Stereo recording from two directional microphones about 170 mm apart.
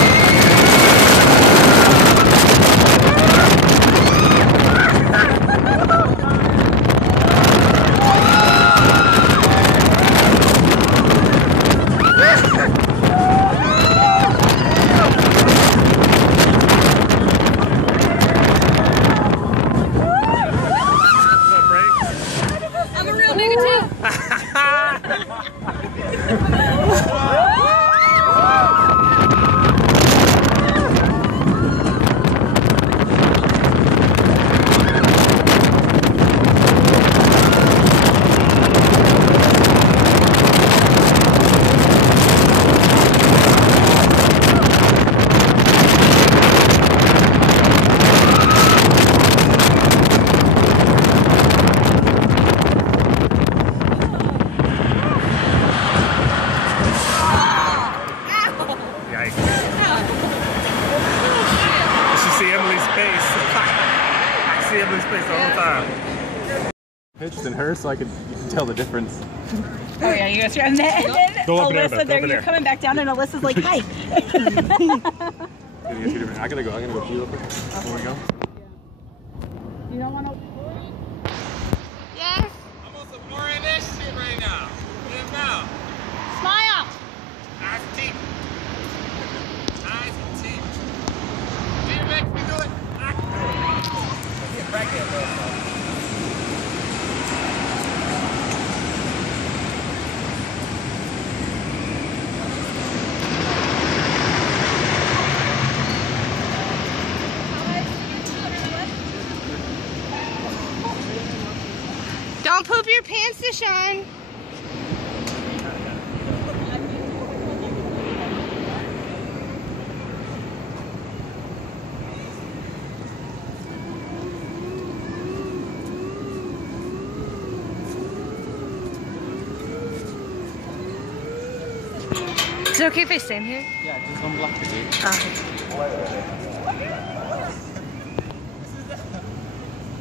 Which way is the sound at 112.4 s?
25° right (ahead or behind).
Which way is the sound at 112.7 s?
40° right (ahead or behind).